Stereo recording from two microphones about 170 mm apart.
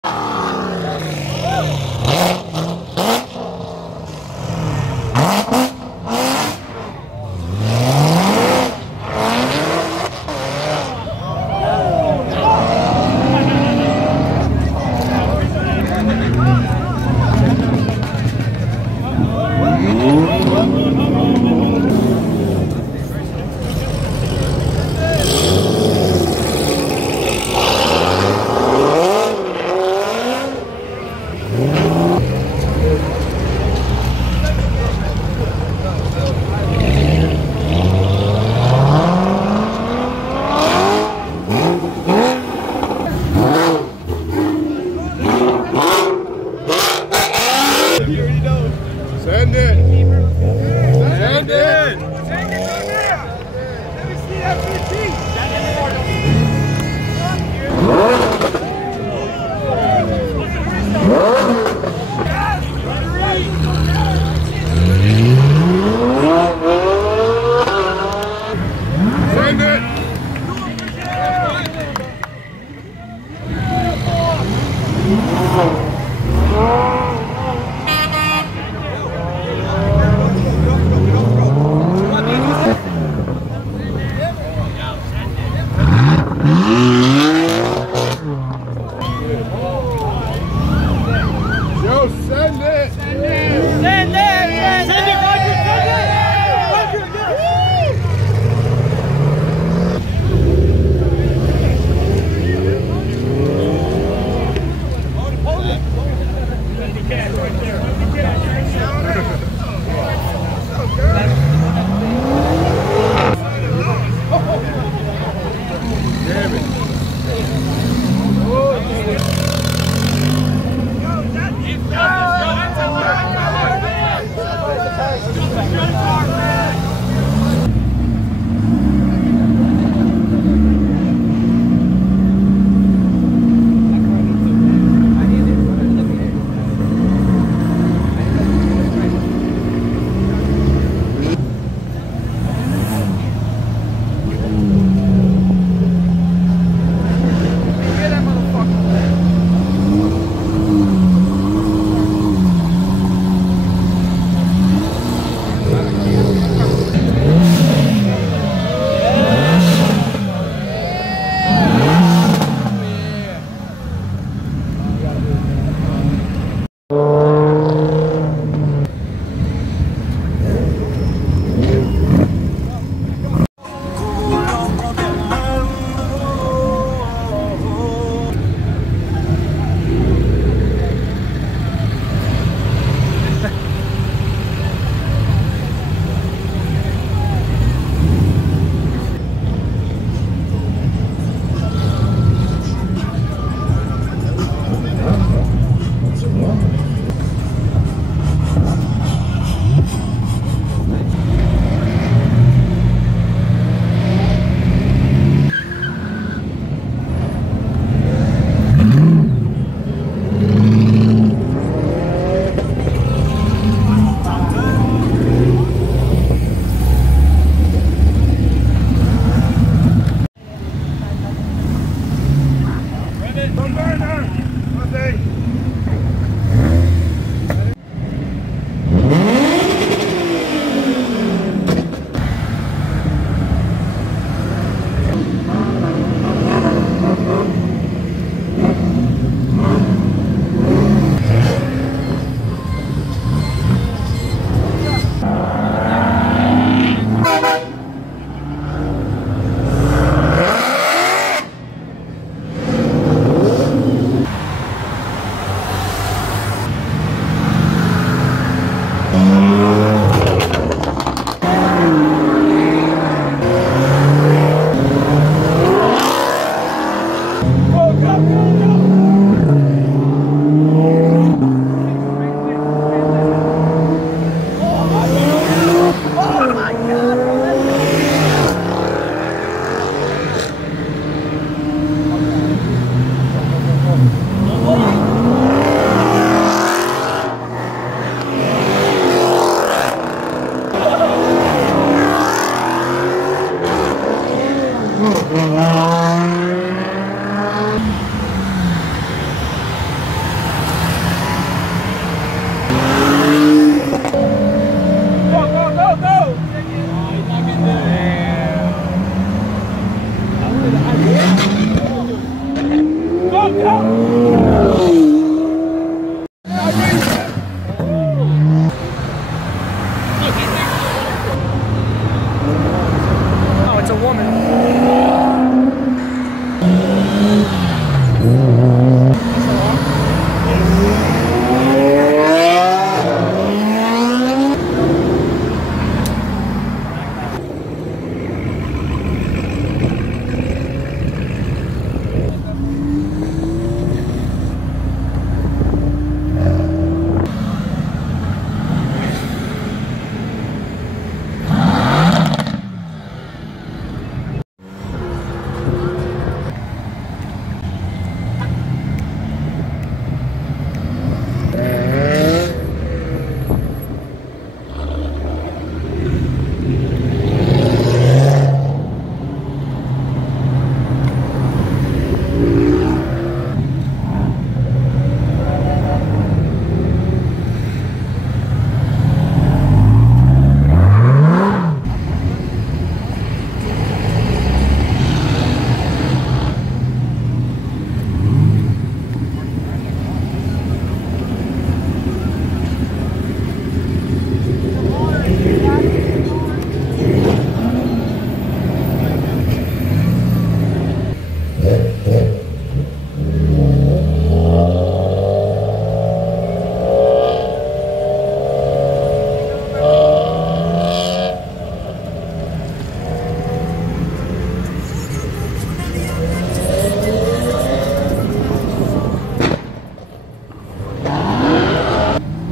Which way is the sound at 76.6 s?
10° right (ahead or behind).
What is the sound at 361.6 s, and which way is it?
Scrape, 60° left (ahead or behind).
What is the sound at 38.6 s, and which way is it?
Vehicle, centre (ahead or behind).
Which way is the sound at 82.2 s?
10° right (ahead or behind).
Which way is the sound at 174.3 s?
20° right (ahead or behind).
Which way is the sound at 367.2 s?
65° left (ahead or behind).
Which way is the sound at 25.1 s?
25° left (ahead or behind).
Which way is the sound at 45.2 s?
35° left (ahead or behind).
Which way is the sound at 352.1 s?
5° right (ahead or behind).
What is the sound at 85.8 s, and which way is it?
Vehicle, 10° left (ahead or behind).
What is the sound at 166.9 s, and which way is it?
Vehicle, 10° left (ahead or behind).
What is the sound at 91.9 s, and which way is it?
Vehicle, 70° left (ahead or behind).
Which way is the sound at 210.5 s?
5° right (ahead or behind).